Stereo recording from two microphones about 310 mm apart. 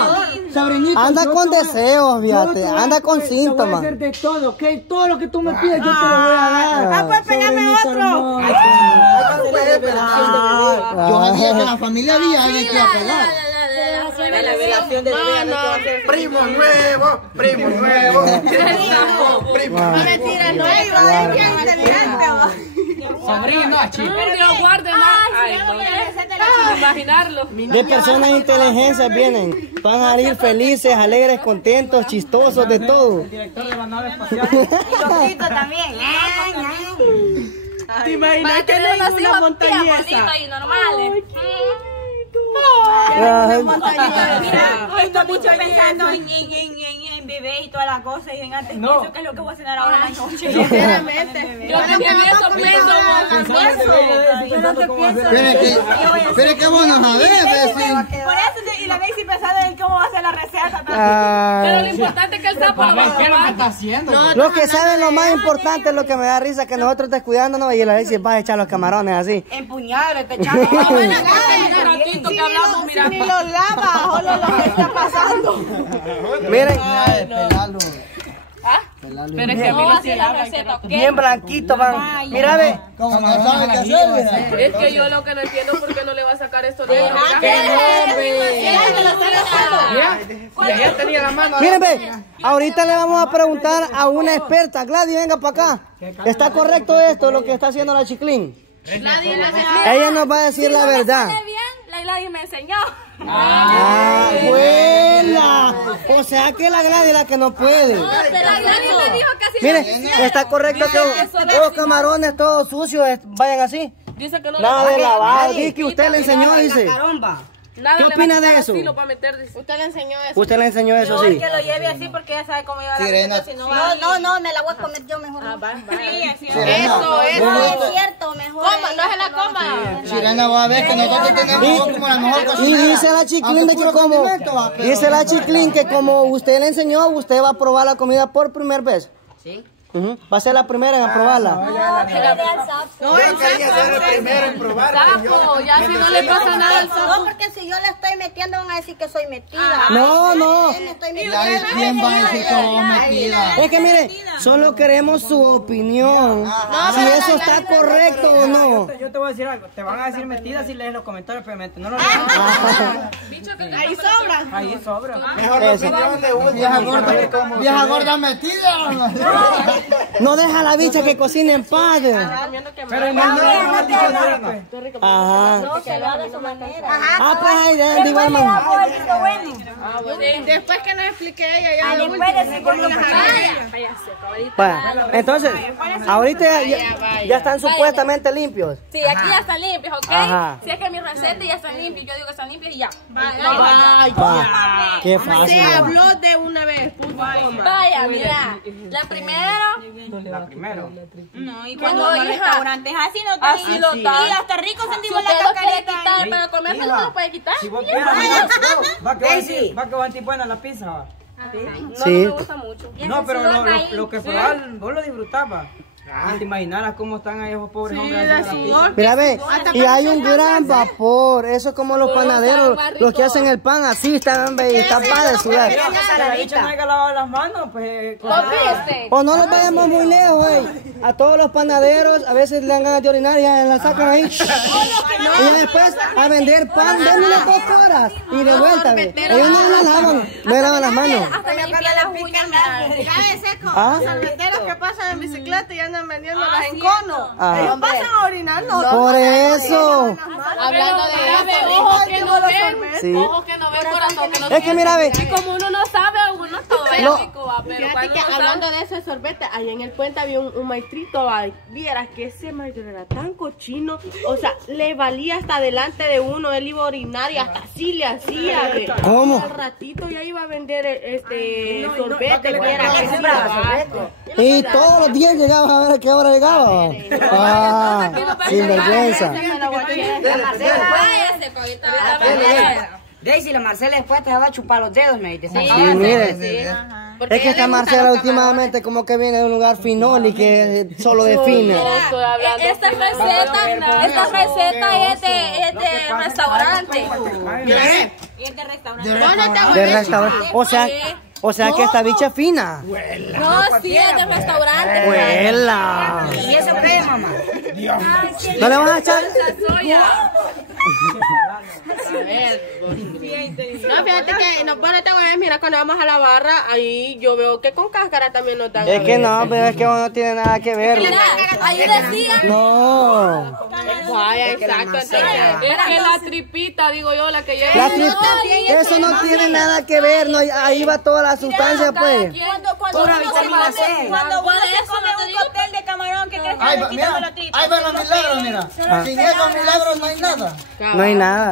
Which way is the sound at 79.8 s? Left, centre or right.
Left.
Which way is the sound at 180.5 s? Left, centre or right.
Right.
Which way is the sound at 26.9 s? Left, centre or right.
Right.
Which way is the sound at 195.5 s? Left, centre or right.
Left.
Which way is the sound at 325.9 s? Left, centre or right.
Centre.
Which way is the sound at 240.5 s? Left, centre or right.
Centre.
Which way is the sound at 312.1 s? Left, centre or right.
Left.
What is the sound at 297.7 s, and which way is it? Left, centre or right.
A woman's voice, left.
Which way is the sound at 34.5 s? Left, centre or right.
Centre.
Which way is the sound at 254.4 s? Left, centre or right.
Centre.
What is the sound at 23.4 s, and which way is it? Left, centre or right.
A woman's voice, centre.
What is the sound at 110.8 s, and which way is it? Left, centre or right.
Speech, right.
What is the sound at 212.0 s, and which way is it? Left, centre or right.
Speech, centre.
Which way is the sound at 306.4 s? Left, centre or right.
Left.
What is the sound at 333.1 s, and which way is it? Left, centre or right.
Speech, left.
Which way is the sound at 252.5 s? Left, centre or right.
Left.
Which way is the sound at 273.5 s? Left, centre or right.
Centre.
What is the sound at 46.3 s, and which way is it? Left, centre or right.
A woman's voice, right.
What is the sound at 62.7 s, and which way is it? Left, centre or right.
A woman's voice, centre.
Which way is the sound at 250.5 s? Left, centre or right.
Centre.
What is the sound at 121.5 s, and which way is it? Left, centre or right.
Speech, centre.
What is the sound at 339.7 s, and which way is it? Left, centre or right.
Speech, centre.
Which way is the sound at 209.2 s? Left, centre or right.
Left.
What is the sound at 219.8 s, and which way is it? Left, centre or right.
Speech, centre.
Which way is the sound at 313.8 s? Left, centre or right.
Left.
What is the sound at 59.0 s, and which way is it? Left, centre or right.
Speech, centre.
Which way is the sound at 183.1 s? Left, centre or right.
Left.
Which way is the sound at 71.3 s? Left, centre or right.
Right.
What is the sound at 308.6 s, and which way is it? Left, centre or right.
Speech, centre.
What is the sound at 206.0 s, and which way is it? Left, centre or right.
A woman's voice, centre.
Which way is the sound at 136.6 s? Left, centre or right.
Centre.